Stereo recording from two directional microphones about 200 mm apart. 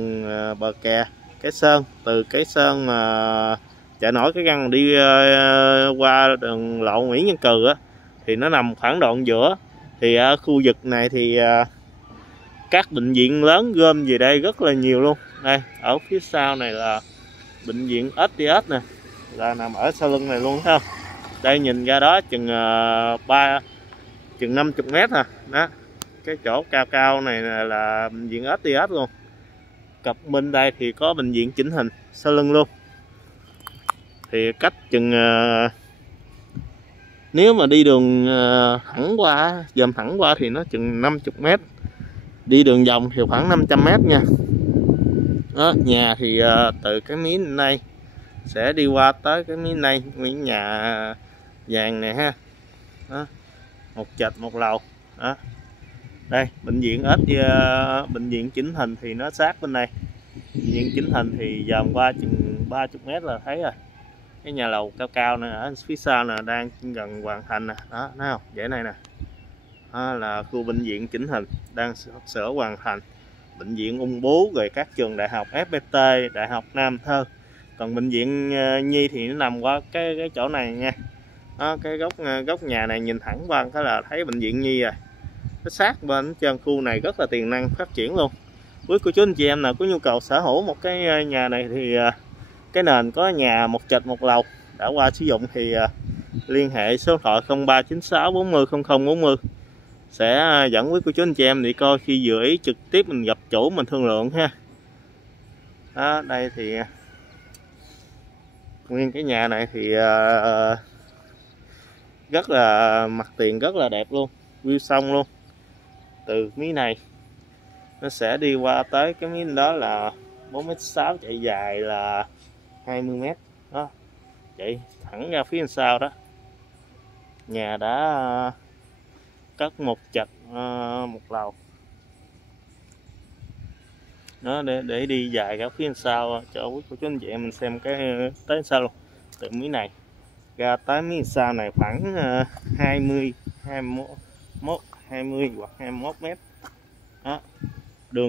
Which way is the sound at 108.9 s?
5° right (ahead or behind).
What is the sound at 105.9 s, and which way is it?
Speech, 10° right (ahead or behind).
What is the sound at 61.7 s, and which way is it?
Speech, 10° right (ahead or behind).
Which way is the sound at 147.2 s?
5° right (ahead or behind).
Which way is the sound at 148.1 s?
5° right (ahead or behind).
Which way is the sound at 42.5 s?
30° right (ahead or behind).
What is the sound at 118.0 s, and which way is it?
Speech, 15° right (ahead or behind).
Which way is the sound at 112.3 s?
15° right (ahead or behind).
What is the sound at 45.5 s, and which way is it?
Speech, 25° right (ahead or behind).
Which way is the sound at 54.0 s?
10° right (ahead or behind).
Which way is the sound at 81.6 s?
Centre (ahead or behind).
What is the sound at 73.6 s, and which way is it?
A man's voice, 5° right (ahead or behind).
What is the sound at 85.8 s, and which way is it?
Speech, 5° left (ahead or behind).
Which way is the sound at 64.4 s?
5° right (ahead or behind).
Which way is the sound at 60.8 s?
50° right (ahead or behind).